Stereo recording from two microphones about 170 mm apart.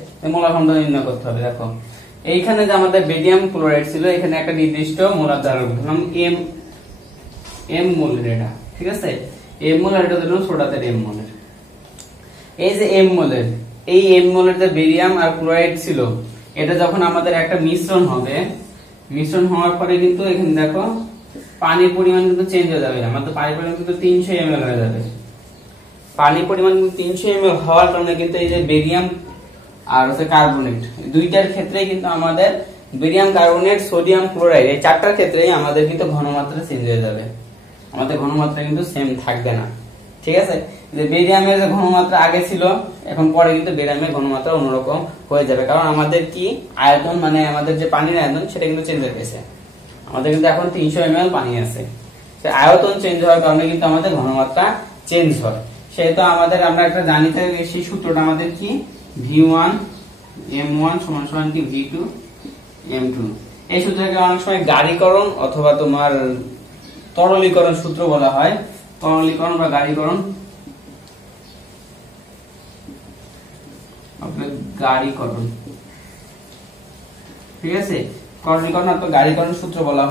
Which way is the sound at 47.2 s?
20° left (ahead or behind).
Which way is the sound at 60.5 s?
20° left (ahead or behind).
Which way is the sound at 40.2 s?
20° left (ahead or behind).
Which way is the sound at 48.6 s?
30° left (ahead or behind).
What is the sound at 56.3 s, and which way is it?
A man's voice, 20° left (ahead or behind).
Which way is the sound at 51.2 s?
Centre (ahead or behind).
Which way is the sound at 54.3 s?
35° left (ahead or behind).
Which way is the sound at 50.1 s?
20° left (ahead or behind).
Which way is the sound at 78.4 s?
15° left (ahead or behind).